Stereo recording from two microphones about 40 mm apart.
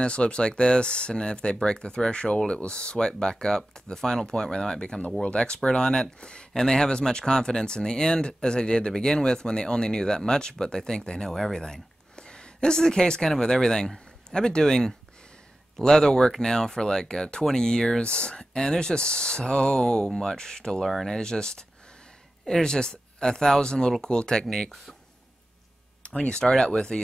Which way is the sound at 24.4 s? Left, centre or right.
Centre.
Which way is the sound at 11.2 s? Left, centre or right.
Centre.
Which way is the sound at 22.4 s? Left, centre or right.
Centre.